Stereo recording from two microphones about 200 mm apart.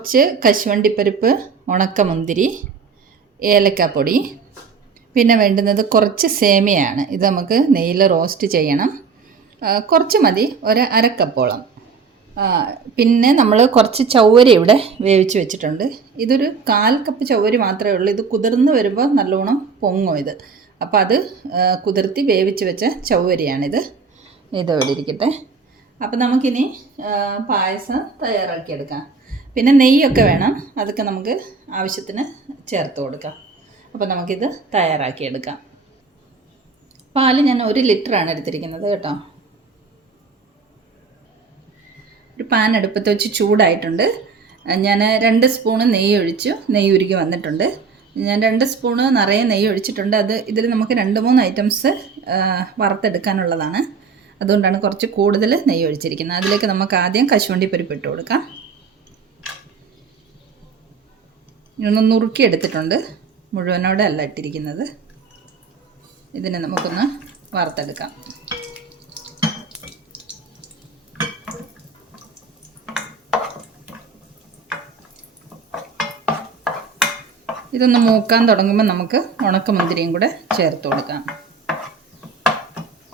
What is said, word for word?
കുറച്ച് കശുവണ്ടിപ്പരിപ്പ്, ഉണക്കമുന്തിരി, ഏലക്കാപ്പൊടി, പിന്നെ വേണ്ടുന്നത് കുറച്ച് സേമിയയാണ്. ഇത് നമുക്ക് നെയ്യിൽ റോസ്റ്റ് ചെയ്യണം. കുറച്ച് മതി, ഒരു അരക്കപ്പോളം. പിന്നെ നമ്മൾ കുറച്ച് ചവ്വരി ഇവിടെ വേവിച്ച് വെച്ചിട്ടുണ്ട്. ഇതൊരു കാൽ കപ്പ് ചവ്വരി മാത്രമേ ഉള്ളൂ. ഇത് കുതിർന്ന് വരുമ്പോൾ നല്ലോണം പൊങ്ങും ഇത്. അപ്പോൾ അത് കുതിർത്തി വേവിച്ച് വെച്ച ചവ്വരിയാണിത്. ഇതവിടെ ഇരിക്കട്ടെ. അപ്പോൾ നമുക്കിനി പായസം തയ്യാറാക്കിയെടുക്കാം. പിന്നെ നെയ്യൊക്കെ വേണം, അതൊക്കെ നമുക്ക് ആവശ്യത്തിന് ചേർത്ത് കൊടുക്കാം. അപ്പോൾ നമുക്കിത് തയ്യാറാക്കിയെടുക്കാം. പാല് ഞാൻ ഒരു ലിറ്ററാണ് എടുത്തിരിക്കുന്നത് കേട്ടോ. ഒരു പാൻ അടുപ്പത്ത് വെച്ച് ചൂടായിട്ടുണ്ട്. ഞാൻ രണ്ട് സ്പൂണ് നെയ്യ് ഒഴിച്ചു. നെയ്യ് ഉരുക്കി വന്നിട്ടുണ്ട്. ഞാൻ രണ്ട് സ്പൂണ് നിറയെ നെയ്യ് ഒഴിച്ചിട്ടുണ്ട്. അത് ഇതിൽ നമുക്ക് രണ്ട് മൂന്ന് ഐറ്റംസ് വറുത്തെടുക്കാനുള്ളതാണ്. അതുകൊണ്ടാണ് കുറച്ച് കൂടുതൽ നെയ്യ് ഒഴിച്ചിരിക്കുന്നത്. അതിലേക്ക് നമുക്ക് ആദ്യം കശുവണ്ടിപ്പരിപ്പ് ഇട്ട് കൊടുക്കാം. ഇതൊന്ന് നുറുക്കി എടുത്തിട്ടുണ്ട്, മുഴുവനോടെ അല്ല ഇട്ടിരിക്കുന്നത്. ഇതിനെ നമുക്കൊന്ന് വറുത്തെടുക്കാം. ഇതൊന്ന് മൂക്കാൻ തുടങ്ങുമ്പോൾ നമുക്ക് ഉണക്കമുന്തിരിയും കൂടെ ചേർത്ത് കൊടുക്കാം.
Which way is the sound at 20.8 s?
50° right (ahead or behind).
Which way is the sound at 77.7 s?
50° right (ahead or behind).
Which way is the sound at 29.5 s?
45° right (ahead or behind).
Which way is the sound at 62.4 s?
55° right (ahead or behind).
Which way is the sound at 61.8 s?
55° right (ahead or behind).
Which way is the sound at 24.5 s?
25° right (ahead or behind).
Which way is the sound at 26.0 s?
40° right (ahead or behind).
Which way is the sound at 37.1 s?
30° right (ahead or behind).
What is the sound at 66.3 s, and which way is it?
Speech, 55° right (ahead or behind).